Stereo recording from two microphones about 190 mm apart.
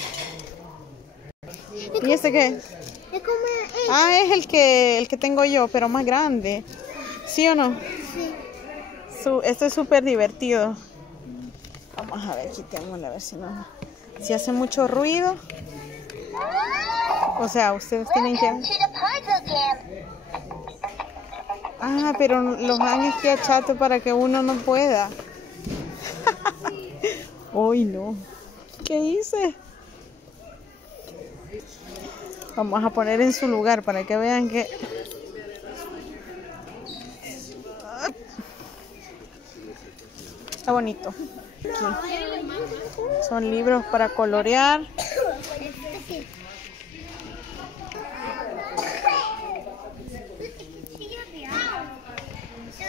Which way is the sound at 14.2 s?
10° left (ahead or behind).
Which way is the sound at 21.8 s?
5° left (ahead or behind).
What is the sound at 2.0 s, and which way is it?
Speech, 15° left (ahead or behind).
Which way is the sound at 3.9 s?
15° left (ahead or behind).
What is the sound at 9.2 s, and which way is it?
A woman's voice, 5° left (ahead or behind).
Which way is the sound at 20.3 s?
Centre (ahead or behind).